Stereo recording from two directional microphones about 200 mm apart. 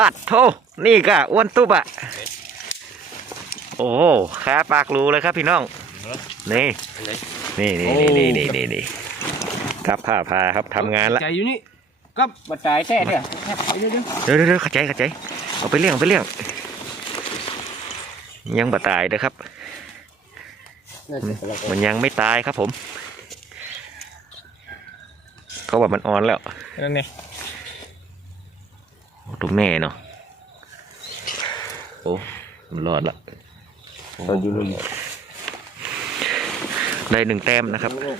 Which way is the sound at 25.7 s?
5° right (ahead or behind).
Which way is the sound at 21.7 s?
5° right (ahead or behind).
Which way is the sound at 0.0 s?
5° right (ahead or behind).